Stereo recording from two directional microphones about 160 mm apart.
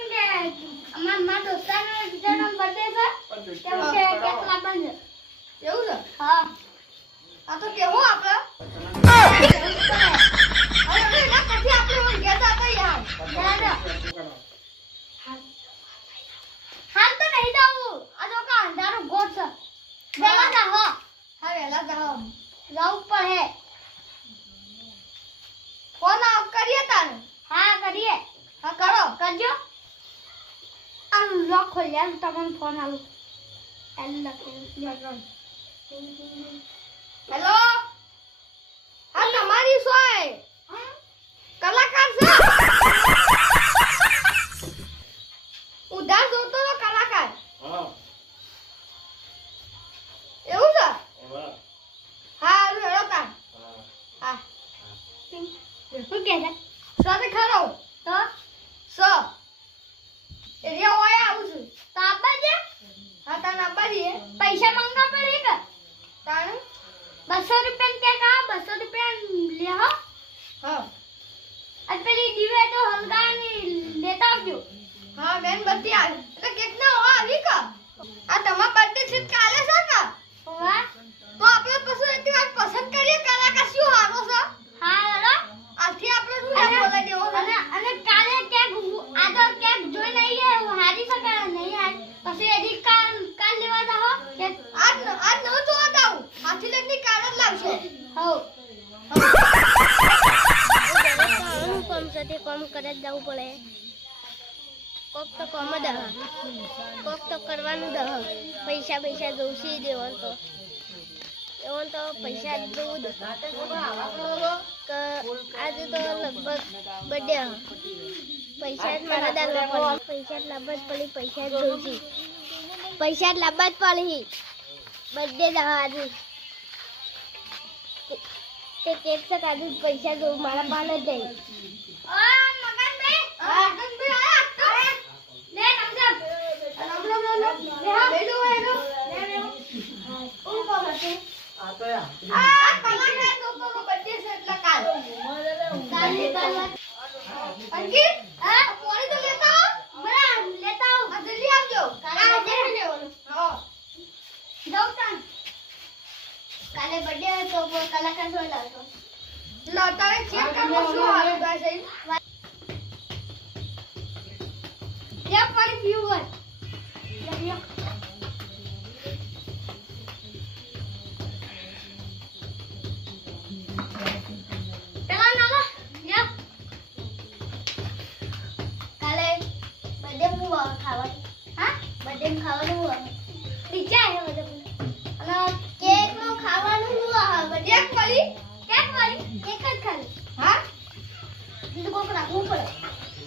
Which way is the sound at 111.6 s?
5° right (ahead or behind).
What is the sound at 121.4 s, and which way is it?
A child's voice, 30° right (ahead or behind).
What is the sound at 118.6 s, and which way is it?
Speech, 15° right (ahead or behind).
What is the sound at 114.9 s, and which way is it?
Speech, 10° right (ahead or behind).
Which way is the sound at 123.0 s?
40° right (ahead or behind).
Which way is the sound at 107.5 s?
5° right (ahead or behind).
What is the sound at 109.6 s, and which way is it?
Speech, 10° right (ahead or behind).